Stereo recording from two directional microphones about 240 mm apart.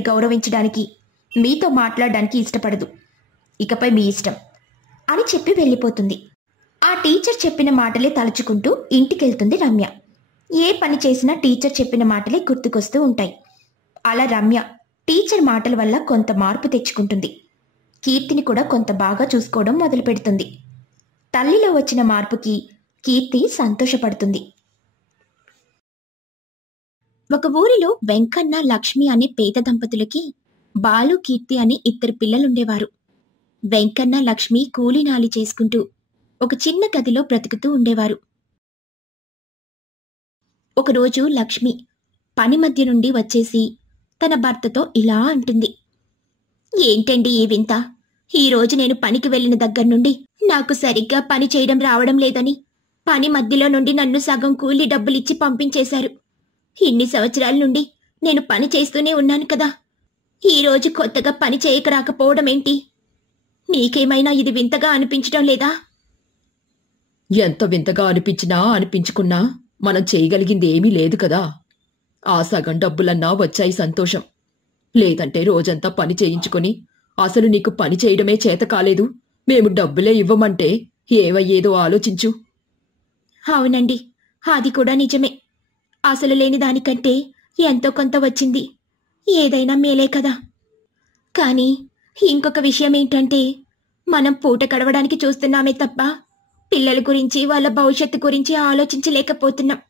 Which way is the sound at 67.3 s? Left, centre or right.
Left.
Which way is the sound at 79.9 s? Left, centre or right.
Left.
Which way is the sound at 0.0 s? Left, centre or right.
Left.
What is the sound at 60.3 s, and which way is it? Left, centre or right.
Speech, left.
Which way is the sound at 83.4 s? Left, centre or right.
Left.